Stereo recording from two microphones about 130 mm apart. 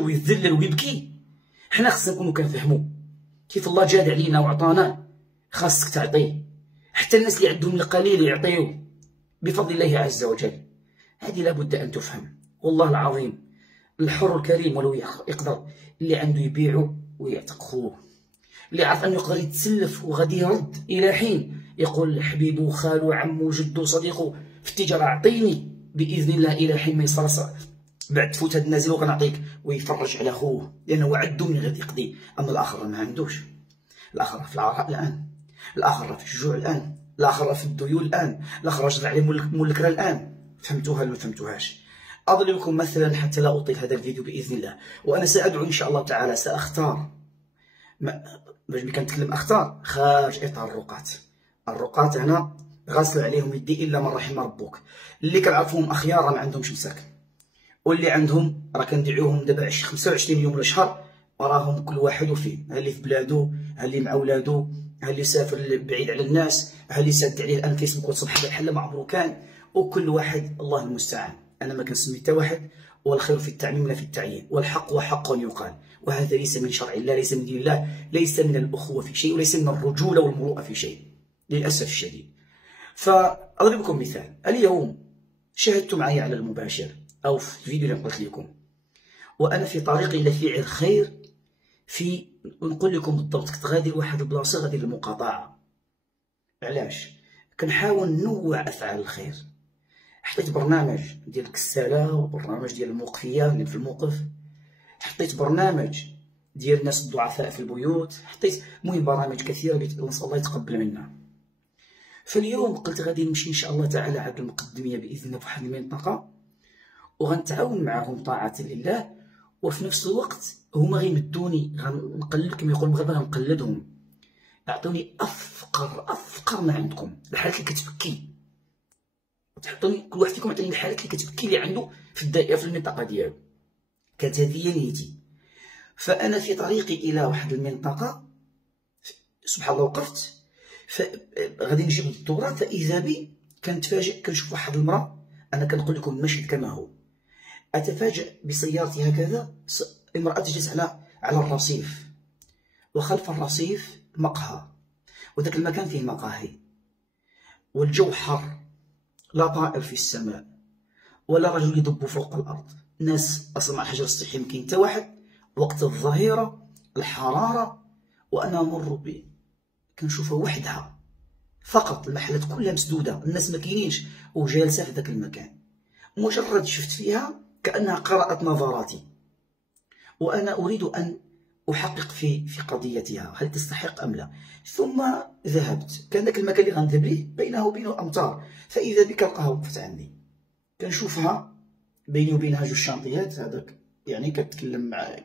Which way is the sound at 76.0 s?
20° left (ahead or behind).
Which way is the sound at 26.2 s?
20° left (ahead or behind).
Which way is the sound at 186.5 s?
15° left (ahead or behind).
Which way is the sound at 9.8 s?
15° left (ahead or behind).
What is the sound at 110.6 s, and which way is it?
A man's voice, 10° left (ahead or behind).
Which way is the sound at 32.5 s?
15° left (ahead or behind).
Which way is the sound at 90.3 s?
Centre (ahead or behind).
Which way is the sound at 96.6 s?
15° left (ahead or behind).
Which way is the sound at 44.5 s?
15° left (ahead or behind).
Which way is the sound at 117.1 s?
20° left (ahead or behind).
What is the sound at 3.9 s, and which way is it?
A man's voice, centre (ahead or behind).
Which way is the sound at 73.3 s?
Centre (ahead or behind).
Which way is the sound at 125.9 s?
15° left (ahead or behind).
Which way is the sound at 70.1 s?
15° left (ahead or behind).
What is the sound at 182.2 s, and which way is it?
Speech, centre (ahead or behind).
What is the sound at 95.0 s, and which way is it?
Speech, 15° left (ahead or behind).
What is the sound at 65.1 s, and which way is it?
A man's voice, 20° left (ahead or behind).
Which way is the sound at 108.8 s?
20° left (ahead or behind).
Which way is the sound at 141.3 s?
20° left (ahead or behind).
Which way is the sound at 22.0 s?
15° left (ahead or behind).